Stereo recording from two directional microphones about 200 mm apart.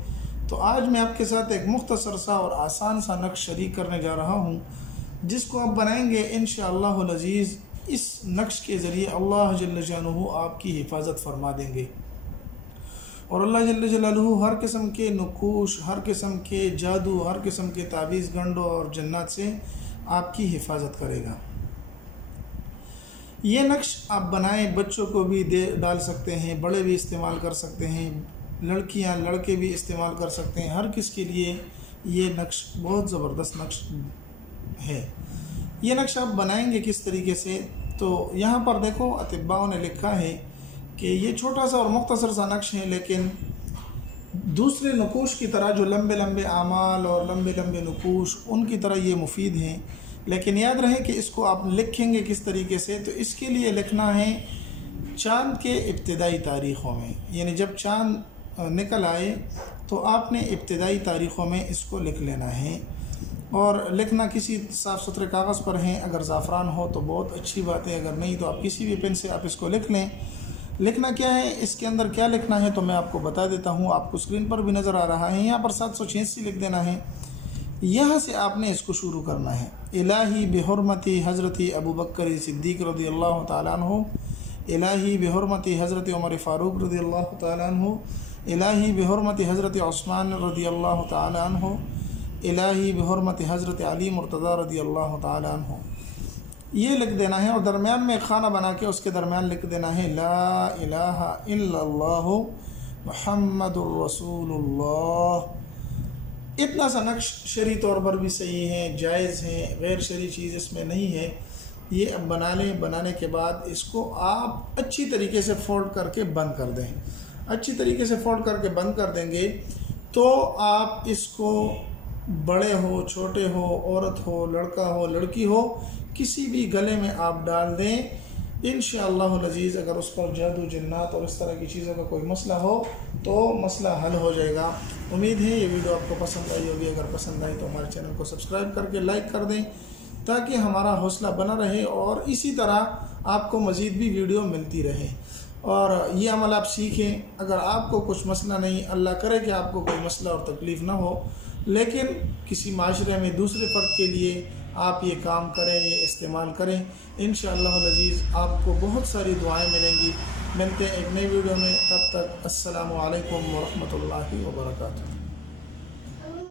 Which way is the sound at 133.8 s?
35° left (ahead or behind).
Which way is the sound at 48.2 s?
30° left (ahead or behind).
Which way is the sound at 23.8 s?
35° left (ahead or behind).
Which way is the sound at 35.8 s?
35° left (ahead or behind).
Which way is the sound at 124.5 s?
35° left (ahead or behind).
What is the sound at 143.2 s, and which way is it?
Speech, 25° left (ahead or behind).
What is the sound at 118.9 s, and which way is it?
A man's voice, 25° left (ahead or behind).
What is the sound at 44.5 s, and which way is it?
Speech, 50° left (ahead or behind).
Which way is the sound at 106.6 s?
35° left (ahead or behind).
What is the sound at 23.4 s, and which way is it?
Speech, 35° left (ahead or behind).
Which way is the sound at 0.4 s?
35° left (ahead or behind).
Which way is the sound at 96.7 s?
35° left (ahead or behind).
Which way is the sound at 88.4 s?
35° left (ahead or behind).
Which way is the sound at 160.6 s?
30° left (ahead or behind).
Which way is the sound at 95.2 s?
30° left (ahead or behind).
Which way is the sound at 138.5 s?
25° left (ahead or behind).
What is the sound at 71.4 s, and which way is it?
A man's voice, 35° left (ahead or behind).